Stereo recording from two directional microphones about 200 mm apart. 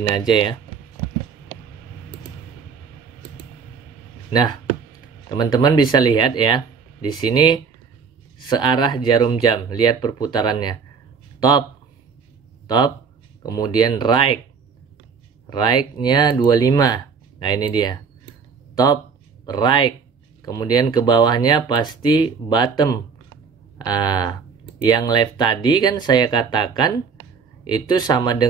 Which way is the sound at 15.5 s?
20° left (ahead or behind).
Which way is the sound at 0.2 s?
20° left (ahead or behind).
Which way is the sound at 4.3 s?
20° left (ahead or behind).